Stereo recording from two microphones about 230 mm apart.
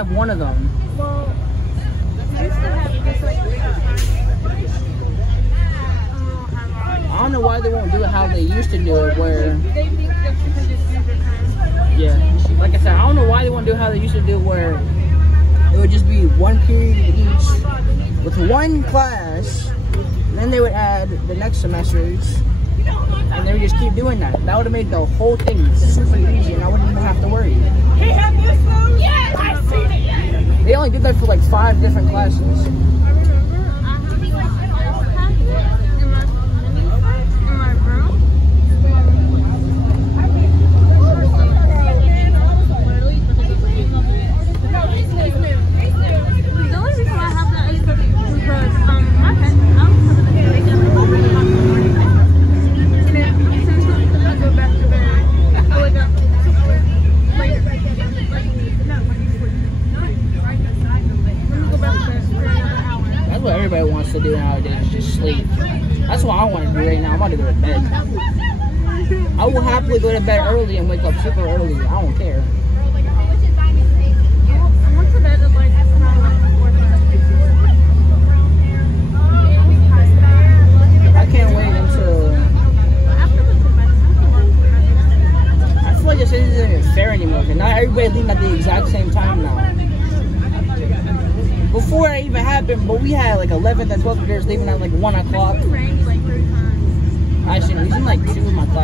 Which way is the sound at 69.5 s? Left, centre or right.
Centre.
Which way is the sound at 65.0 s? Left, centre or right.
Centre.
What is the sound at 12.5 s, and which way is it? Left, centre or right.
Speech, left.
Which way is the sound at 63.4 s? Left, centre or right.
Left.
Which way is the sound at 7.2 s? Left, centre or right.
Left.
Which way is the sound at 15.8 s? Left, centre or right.
Left.